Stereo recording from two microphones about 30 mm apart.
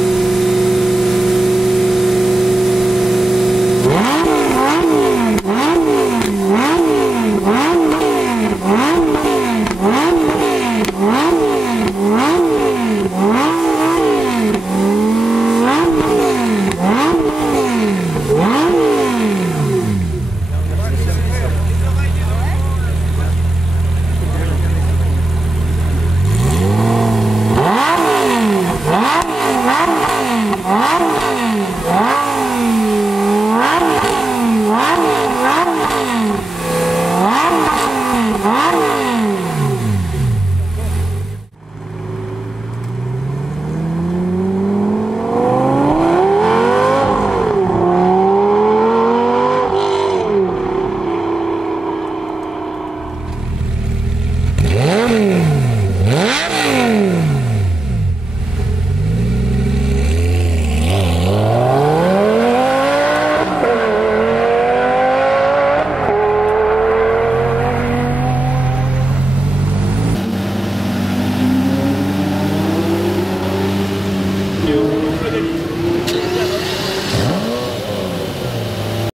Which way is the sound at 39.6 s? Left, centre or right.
Centre.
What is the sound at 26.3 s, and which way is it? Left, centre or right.
Vehicle, centre.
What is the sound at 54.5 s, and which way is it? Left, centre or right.
Vehicle, centre.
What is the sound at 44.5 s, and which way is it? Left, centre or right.
Vehicle, centre.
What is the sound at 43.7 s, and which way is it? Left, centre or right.
Vehicle, centre.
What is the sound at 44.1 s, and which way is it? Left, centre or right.
Vehicle, centre.